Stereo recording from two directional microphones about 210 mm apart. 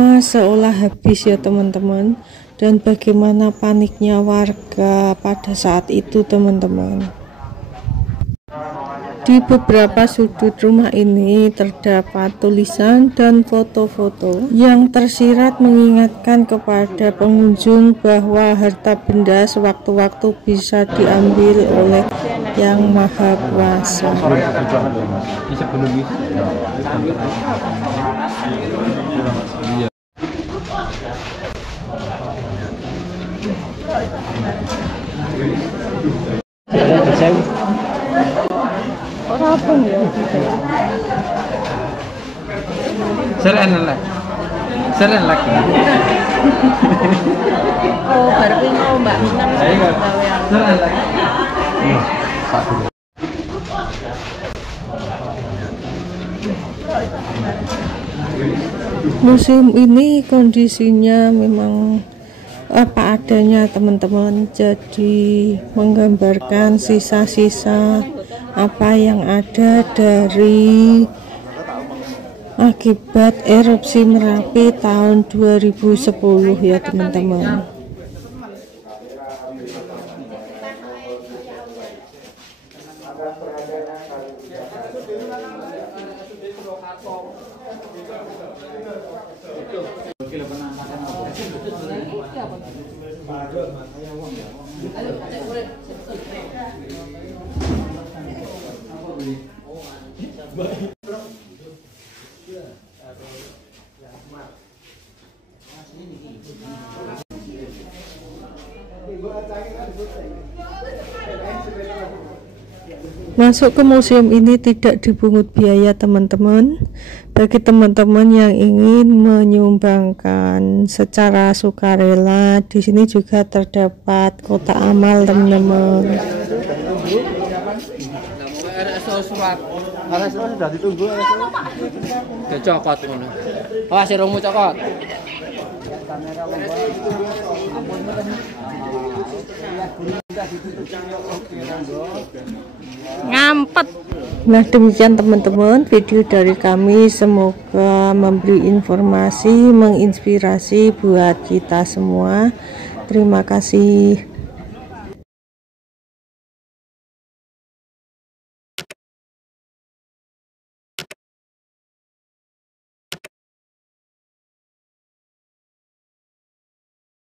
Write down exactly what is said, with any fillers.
seolah habis ya teman-teman. Dan bagaimana paniknya warga pada saat itu teman-teman. Di beberapa sudut rumah ini terdapat tulisan dan foto-foto yang tersirat mengingatkan kepada pengunjung bahwa harta benda sewaktu-waktu bisa diambil oleh Yang Maha Kuasa. Apa ya? Seren lah, seren lagi. Oh, baru mau Mbak Minang seren lagi. Museum ini kondisinya memang apa adanya teman-teman, jadi menggambarkan sisa-sisa apa yang ada dari akibat erupsi Merapi tahun dua ribu sepuluh ya teman-teman. Masuk ke museum ini tidak dipungut biaya teman-teman. Bagi teman-teman yang ingin menyumbangkan secara sukarela, di sini juga terdapat kotak amal teman-teman. Sudah ditunggu. Cokot ngono. Oh, sirungmu cokot. Ngampet. Nah, demikian teman-teman video dari kami, semoga memberi informasi, menginspirasi buat kita semua. Terima kasih.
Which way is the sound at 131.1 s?
Centre (ahead or behind).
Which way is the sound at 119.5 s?
40° right (ahead or behind).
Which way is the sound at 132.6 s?
50° right (ahead or behind).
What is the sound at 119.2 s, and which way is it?
Speech, 40° right (ahead or behind).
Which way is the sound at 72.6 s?
40° right (ahead or behind).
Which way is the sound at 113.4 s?
40° right (ahead or behind).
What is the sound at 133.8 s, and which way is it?
A man's voice, 30° right (ahead or behind).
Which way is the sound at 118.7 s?
45° right (ahead or behind).